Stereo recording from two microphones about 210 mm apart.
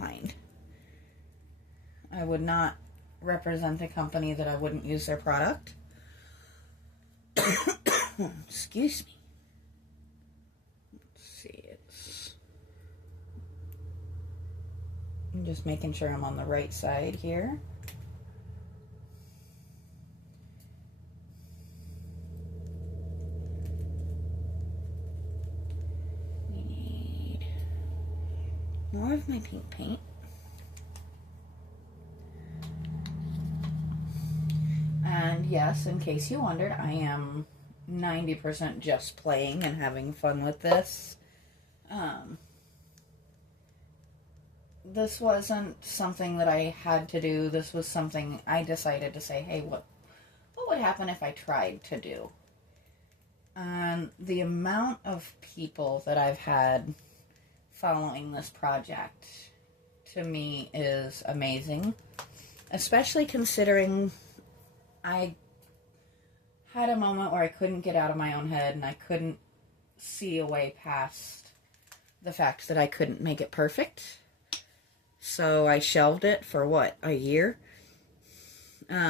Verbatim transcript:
mind. I would not represent a company that I wouldn't use their product. Excuse me. Let's see, it's... I'm just making sure I'm on the right side here. We need more of my pink paint. And yes, in case you wondered, I am ninety percent just playing and having fun with this. Um, this wasn't something that I had to do. This was something I decided to say, hey, what, what would happen if I tried to do? And the amount of people that I've had following this project, to me, is amazing. Especially considering I had a moment where I couldn't get out of my own head and I couldn't see a way past the fact that I couldn't make it perfect. So I shelved it for, what, a year?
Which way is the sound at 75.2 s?
55° left (ahead or behind).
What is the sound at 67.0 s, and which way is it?
Speech, 40° left (ahead or behind).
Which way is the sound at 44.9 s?
45° left (ahead or behind).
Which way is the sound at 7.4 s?
55° left (ahead or behind).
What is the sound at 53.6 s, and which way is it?
Speech, 45° left (ahead or behind).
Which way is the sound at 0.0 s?
50° left (ahead or behind).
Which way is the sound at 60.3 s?
45° left (ahead or behind).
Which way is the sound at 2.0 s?
45° left (ahead or behind).